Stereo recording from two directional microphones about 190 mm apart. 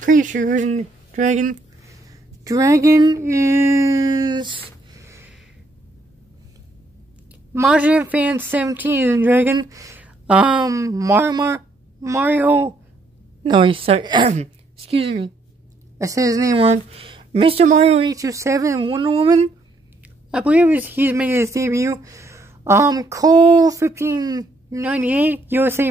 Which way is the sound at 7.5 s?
5° right (ahead or behind).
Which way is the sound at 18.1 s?
15° right (ahead or behind).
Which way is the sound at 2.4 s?
15° right (ahead or behind).